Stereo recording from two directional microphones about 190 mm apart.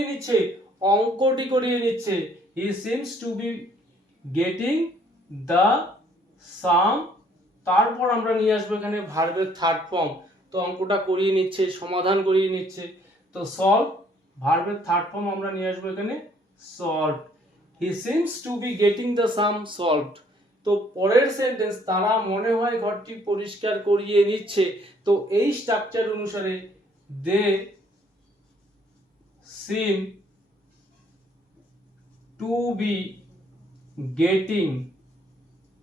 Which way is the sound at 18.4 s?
15° right (ahead or behind).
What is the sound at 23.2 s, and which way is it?
Speech, 25° right (ahead or behind).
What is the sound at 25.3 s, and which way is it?
Speech, 15° right (ahead or behind).